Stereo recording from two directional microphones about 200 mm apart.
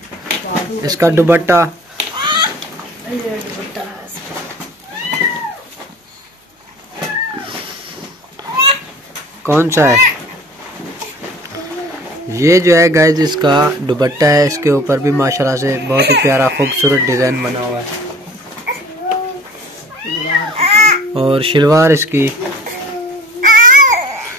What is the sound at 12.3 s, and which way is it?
Speech, 15° right (ahead or behind).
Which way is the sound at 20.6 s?
35° right (ahead or behind).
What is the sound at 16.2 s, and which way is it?
Speech, 15° right (ahead or behind).